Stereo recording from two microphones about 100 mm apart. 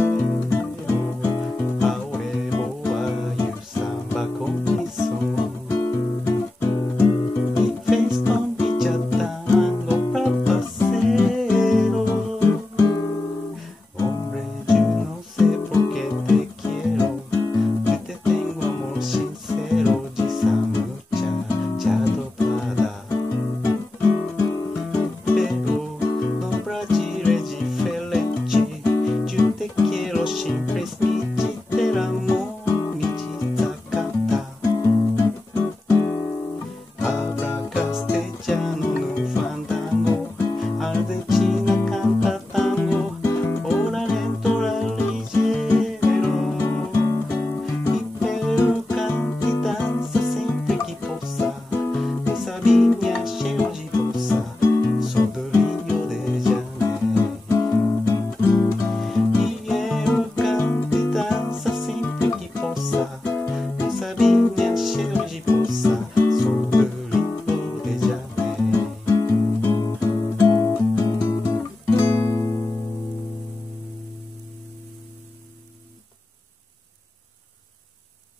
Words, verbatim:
아오레 모아 유산바 거기서 이 페이스 컴비쳤단 거 propasero hombre yo no sé por qué te quiero yo te tengo amor sincero de esa muchacha dopada pero no Brasil es diferente yo te quiero siempre es mi amor mi canta habla castellano no fandango Argentina canta tango ora lento ora ligero mi pero canta e dança sempre que possa essa vinha cheia de bolsa sou do Rio de Janeiro e eu canto e dança sempre que possa essa vinha cheia de bolsa sou do Rio de Janeiro.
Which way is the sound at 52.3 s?
Centre (ahead or behind).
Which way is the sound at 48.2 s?
5° left (ahead or behind).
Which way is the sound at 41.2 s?
Centre (ahead or behind).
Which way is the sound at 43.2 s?
25° left (ahead or behind).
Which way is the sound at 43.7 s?
Centre (ahead or behind).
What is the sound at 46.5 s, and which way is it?
Music, 30° left (ahead or behind).